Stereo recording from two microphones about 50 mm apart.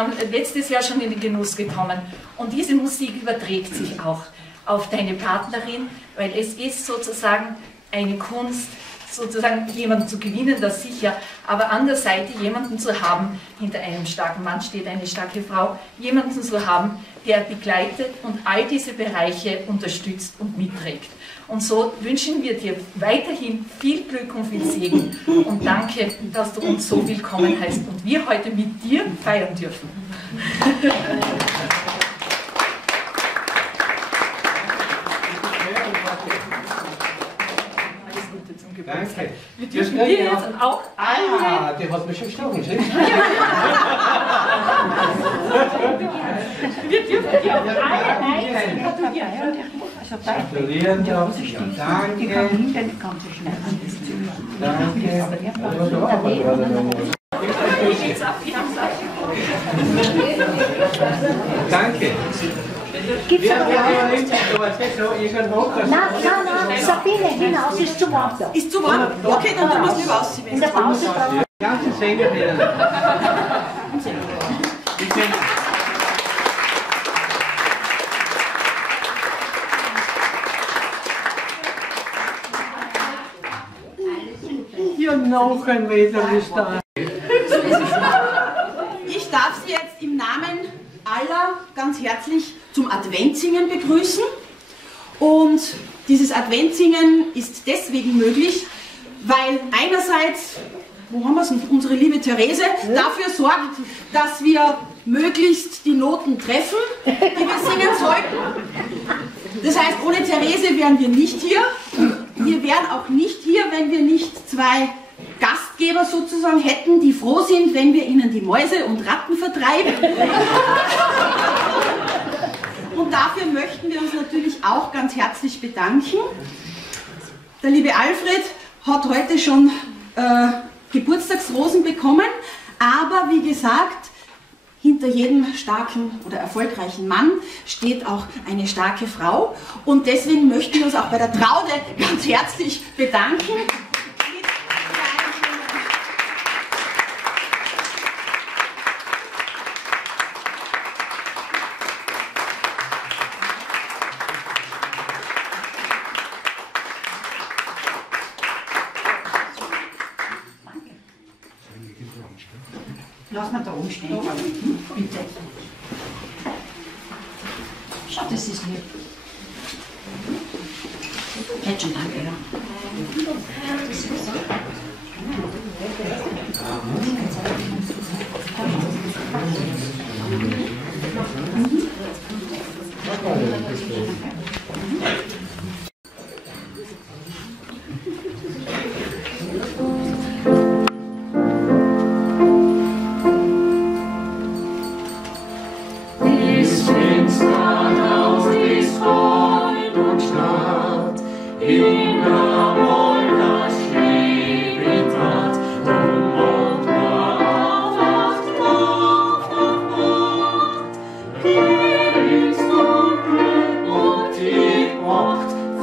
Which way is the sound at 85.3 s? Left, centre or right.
Centre.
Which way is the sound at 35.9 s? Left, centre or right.
Right.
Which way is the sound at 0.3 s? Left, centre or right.
Centre.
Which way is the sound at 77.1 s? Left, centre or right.
Centre.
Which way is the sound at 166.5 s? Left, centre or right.
Centre.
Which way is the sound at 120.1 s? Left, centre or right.
Centre.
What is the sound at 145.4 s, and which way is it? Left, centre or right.
Applause, left.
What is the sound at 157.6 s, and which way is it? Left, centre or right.
Applause, left.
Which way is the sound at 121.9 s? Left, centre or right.
Right.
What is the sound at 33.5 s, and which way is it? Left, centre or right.
Applause, right.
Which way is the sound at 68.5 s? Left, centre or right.
Centre.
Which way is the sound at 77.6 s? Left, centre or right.
Centre.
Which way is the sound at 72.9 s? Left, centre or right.
Centre.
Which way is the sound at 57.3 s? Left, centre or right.
Centre.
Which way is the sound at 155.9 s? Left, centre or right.
Centre.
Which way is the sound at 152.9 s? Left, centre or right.
Left.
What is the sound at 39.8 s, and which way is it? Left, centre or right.
A woman's voice, centre.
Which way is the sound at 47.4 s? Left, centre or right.
Centre.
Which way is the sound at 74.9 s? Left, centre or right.
Right.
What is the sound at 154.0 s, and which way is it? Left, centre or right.
Applause, left.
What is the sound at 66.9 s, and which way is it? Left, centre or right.
A woman's voice, right.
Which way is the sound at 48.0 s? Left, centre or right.
Centre.